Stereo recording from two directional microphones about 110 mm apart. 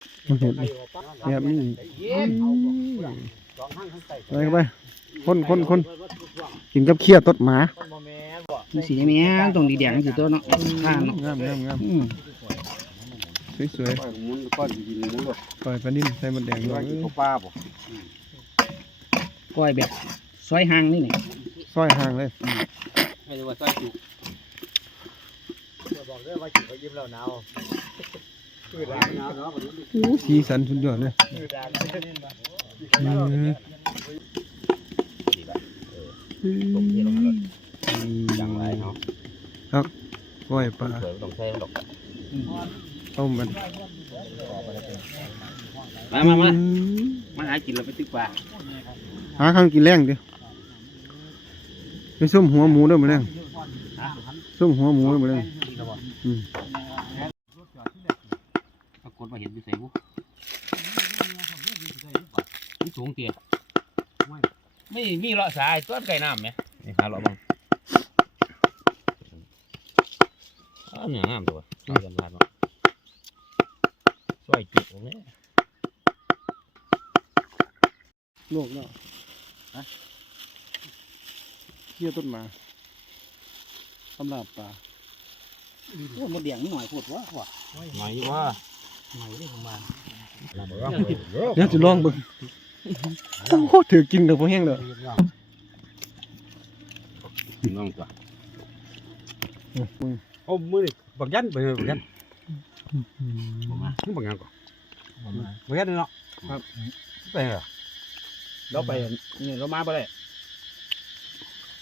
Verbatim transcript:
เห็นแบบนี้ไปไปคนคนคนกินกับเคี้ยวต้นหมาสีนี้ตรงดีแดงสีตัวเนาะข้างเนาะงามงามงามสวยๆปล่อยปลานิ่มใส่มันแดงด้วยปลาบ่ปล่อยแบบซอยหางนี่นี่ซอยหางเลยไม่ใช่ว่าซอยจุกบอกเลยว่าจุกเขายิ้มแล้วหนาวโอ้สีสันสุดยอดเลยจังไรเนาะครับปล่อยปลาต้องใช้ดอกต้มมันมามามามาหากินแล้วไปตึกปลาหาข้าวกินแรงดิไปส้มหัวหมูด้วยมั้ยแรงส้มหัวหมูด้วยมั้ยแรงอืมปรากฏว่าเห็นอยู่ใส่บุนี่สูงเตี้ยไม่มีเลาะสายต้นไก่น้ำไหมนี่หาเลาะบ้างอ๋อเหนืองามตัวเราจะทานเนาะซอยจุกตรงนี้โลกแล้วฮะเกี่ยวต้นมาสำหรับปลาโอ้มันเดี่ยงหน่อยพูดว่าว่าหน่อยว่าหน่อยได้ประมาณเดี๋ยวจะลองบึ้งโอ้ถือกินกับพวกแห้งเลยน้องจ้ะโอ้มือบักยันไปเลยบักยันนี่บักยันก่อนบักยันเนาะครับไปเหรอเราไปนี่เรามาไปเลย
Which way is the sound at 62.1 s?
50° left (ahead or behind).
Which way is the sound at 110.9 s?
10° left (ahead or behind).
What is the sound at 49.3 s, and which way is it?
Speech, 10° left (ahead or behind).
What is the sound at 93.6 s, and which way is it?
Speech, 15° left (ahead or behind).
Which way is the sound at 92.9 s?
50° right (ahead or behind).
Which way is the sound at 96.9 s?
35° left (ahead or behind).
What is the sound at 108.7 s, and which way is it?
Speech, 5° right (ahead or behind).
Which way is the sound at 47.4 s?
10° left (ahead or behind).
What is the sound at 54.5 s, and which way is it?
A man's voice, 25° left (ahead or behind).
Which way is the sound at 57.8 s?
15° left (ahead or behind).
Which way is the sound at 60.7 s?
25° left (ahead or behind).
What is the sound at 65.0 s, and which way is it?
Speech, 40° left (ahead or behind).